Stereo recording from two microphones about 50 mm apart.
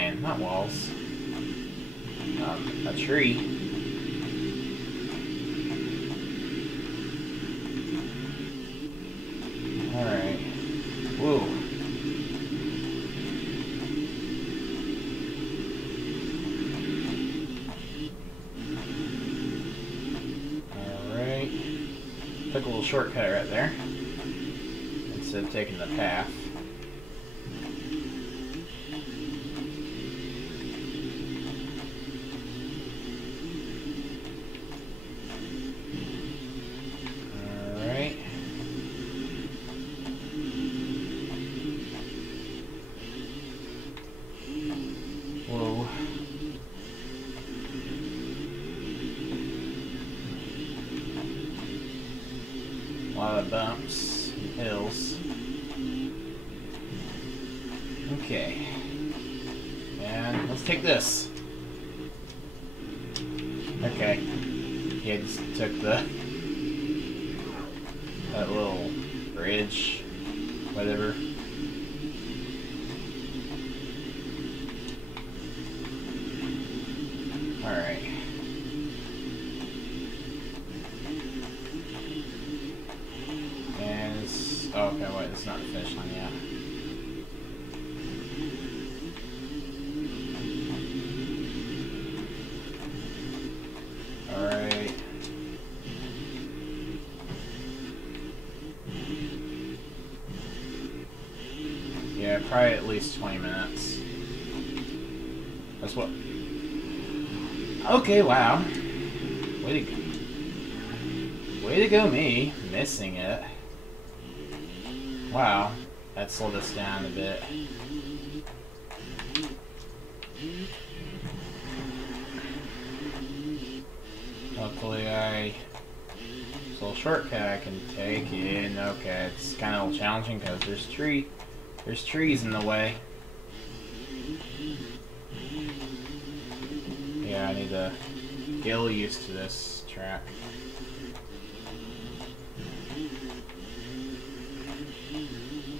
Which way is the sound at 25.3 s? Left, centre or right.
Left.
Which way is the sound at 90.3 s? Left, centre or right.
Left.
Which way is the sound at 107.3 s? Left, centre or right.
Left.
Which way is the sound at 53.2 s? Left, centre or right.
Left.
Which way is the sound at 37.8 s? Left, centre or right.
Left.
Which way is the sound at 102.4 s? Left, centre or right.
Left.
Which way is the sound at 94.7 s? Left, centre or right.
Left.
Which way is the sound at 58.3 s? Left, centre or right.
Left.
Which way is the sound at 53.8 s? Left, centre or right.
Left.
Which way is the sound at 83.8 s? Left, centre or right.
Left.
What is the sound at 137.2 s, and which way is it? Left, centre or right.
Speech, left.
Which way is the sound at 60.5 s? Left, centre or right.
Left.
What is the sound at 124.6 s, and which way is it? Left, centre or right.
Vehicle, left.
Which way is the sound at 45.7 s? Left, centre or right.
Left.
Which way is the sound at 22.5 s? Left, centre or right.
Left.